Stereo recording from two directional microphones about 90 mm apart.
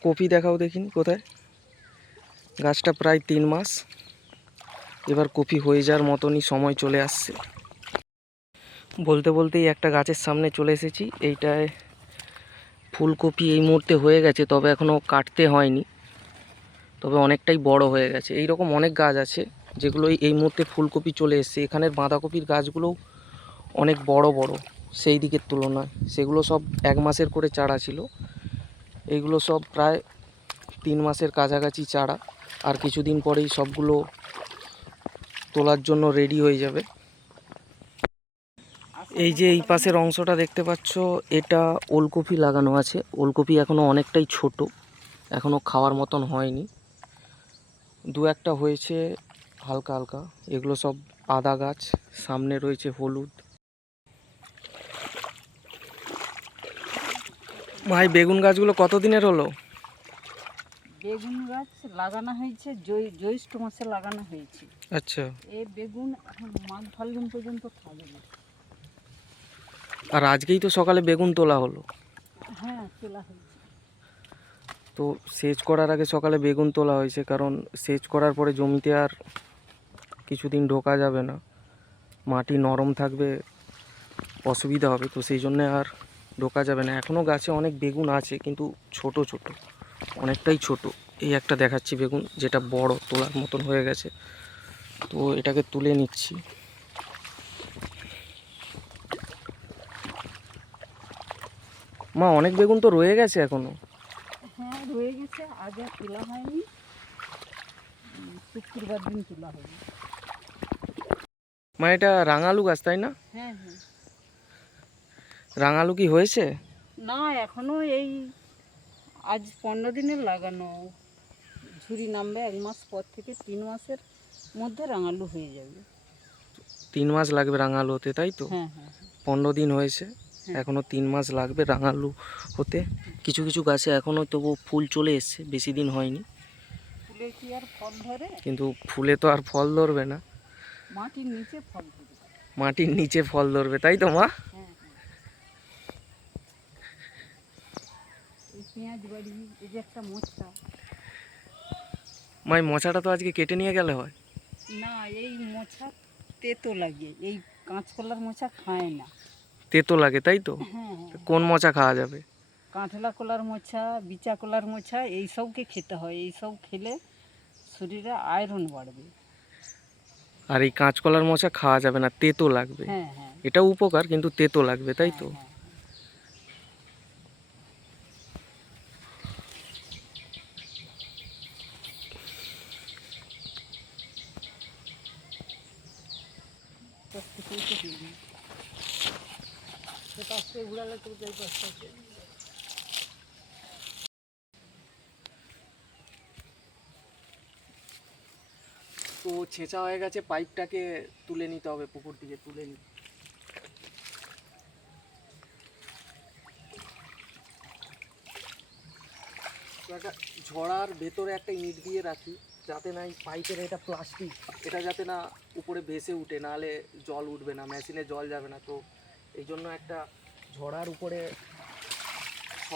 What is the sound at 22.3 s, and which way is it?
Speech, 30° right (ahead or behind).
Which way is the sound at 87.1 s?
10° right (ahead or behind).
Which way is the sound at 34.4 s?
5° right (ahead or behind).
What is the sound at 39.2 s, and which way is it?
Speech, 15° right (ahead or behind).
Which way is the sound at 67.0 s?
5° right (ahead or behind).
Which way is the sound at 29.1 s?
20° right (ahead or behind).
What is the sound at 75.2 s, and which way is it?
Speech, 20° right (ahead or behind).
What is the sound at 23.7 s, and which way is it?
Speech, 20° right (ahead or behind).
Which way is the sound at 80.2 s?
20° right (ahead or behind).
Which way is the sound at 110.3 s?
20° left (ahead or behind).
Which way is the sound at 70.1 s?
5° right (ahead or behind).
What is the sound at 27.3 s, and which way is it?
Speech, 20° right (ahead or behind).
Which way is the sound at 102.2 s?
25° right (ahead or behind).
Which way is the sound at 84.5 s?
25° right (ahead or behind).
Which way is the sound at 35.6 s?
35° right (ahead or behind).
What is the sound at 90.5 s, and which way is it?
Speech, 5° right (ahead or behind).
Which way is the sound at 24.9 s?
60° right (ahead or behind).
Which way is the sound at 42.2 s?
45° right (ahead or behind).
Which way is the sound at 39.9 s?
35° right (ahead or behind).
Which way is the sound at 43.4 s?
25° right (ahead or behind).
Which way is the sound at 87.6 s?
25° right (ahead or behind).